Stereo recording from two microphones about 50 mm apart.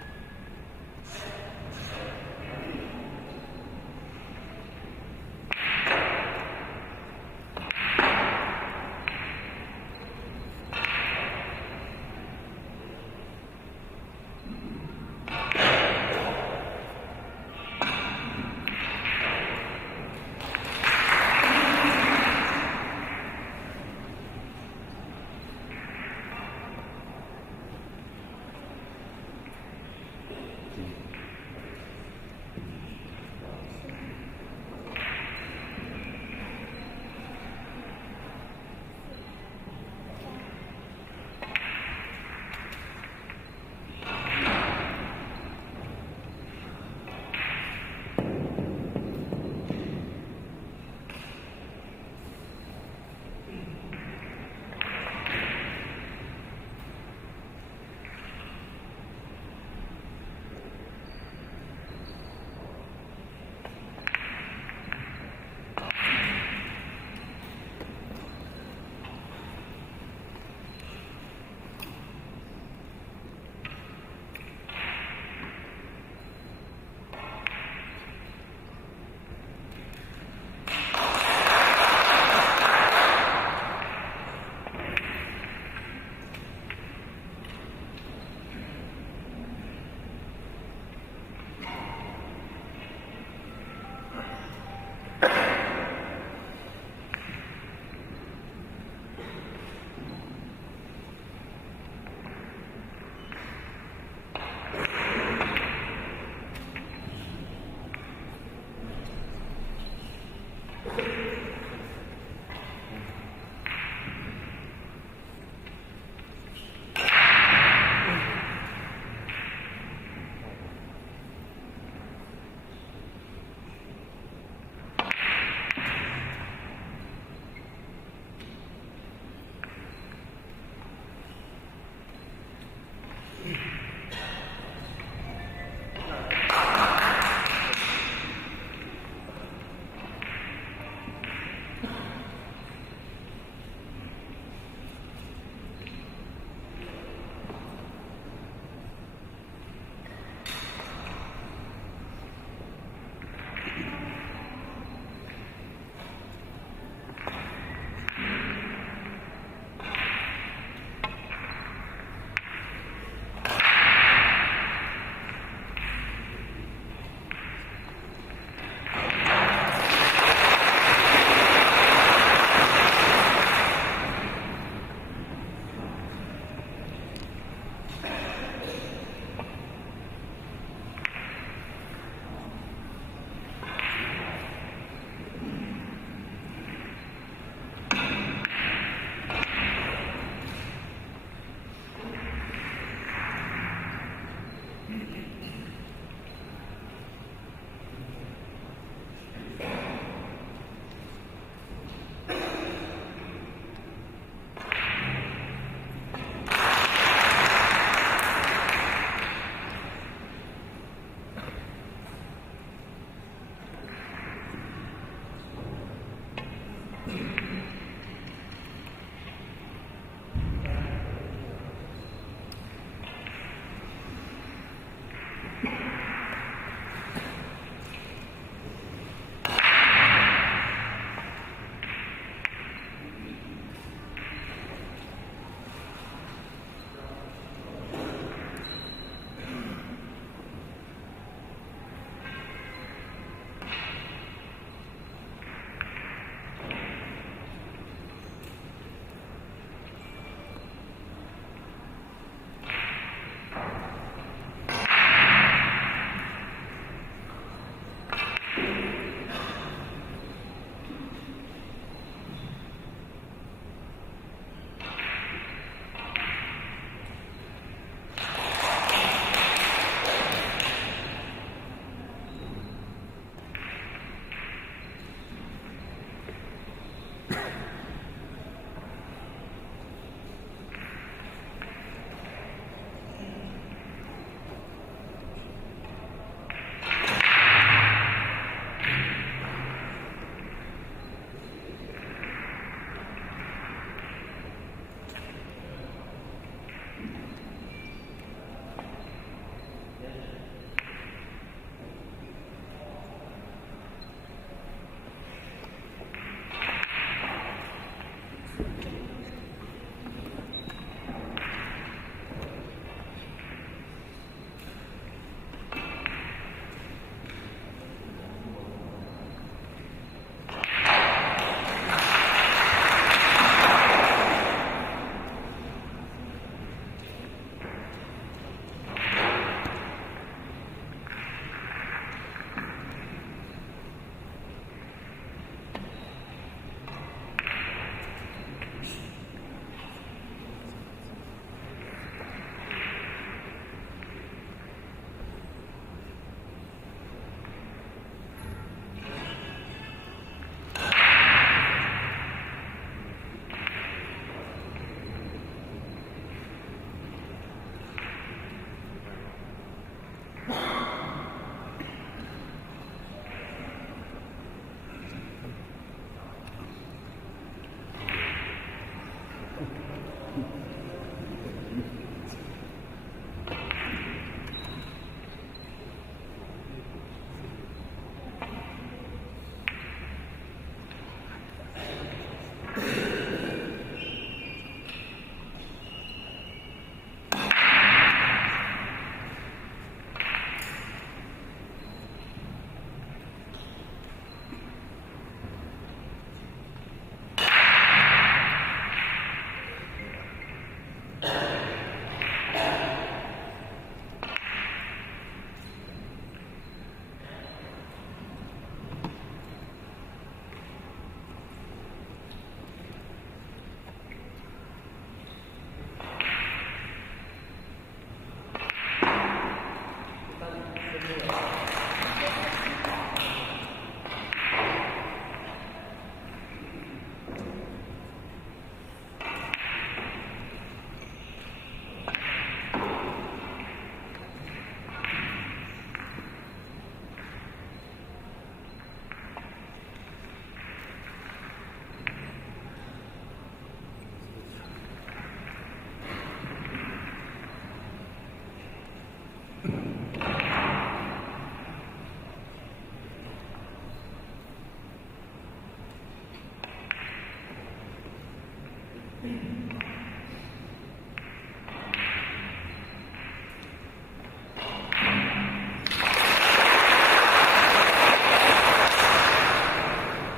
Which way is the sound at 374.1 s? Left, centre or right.
Right.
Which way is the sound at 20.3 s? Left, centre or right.
Right.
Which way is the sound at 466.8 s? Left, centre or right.
Right.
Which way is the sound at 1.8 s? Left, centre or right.
Right.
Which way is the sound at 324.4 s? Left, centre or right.
Left.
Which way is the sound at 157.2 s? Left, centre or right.
Right.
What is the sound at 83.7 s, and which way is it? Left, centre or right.
Ping, right.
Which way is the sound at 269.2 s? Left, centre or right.
Right.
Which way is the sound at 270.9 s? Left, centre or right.
Right.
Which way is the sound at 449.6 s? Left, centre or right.
Right.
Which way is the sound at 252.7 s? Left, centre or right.
Right.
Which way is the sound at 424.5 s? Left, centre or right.
Right.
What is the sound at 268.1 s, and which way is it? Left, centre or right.
Zipper, right.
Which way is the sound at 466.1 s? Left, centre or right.
Right.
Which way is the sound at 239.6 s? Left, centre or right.
Left.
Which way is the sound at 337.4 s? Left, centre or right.
Centre.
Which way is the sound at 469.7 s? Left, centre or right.
Right.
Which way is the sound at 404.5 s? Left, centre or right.
Right.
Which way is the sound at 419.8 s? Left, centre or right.
Right.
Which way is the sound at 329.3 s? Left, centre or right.
Right.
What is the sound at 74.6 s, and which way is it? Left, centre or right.
Whip, right.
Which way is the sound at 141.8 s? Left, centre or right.
Right.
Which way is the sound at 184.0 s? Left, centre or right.
Right.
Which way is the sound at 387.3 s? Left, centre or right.
Right.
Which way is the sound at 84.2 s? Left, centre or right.
Right.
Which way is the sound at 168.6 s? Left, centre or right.
Right.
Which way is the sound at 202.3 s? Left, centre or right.
Right.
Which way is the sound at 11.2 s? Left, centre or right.
Right.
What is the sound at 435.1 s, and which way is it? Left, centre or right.
Thump, right.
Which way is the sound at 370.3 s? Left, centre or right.
Left.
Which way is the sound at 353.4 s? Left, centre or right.
Right.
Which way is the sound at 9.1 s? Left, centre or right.
Right.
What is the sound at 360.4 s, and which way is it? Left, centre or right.
Snort, left.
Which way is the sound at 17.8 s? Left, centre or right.
Right.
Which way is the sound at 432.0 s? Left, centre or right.
Right.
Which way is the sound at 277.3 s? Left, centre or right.
Left.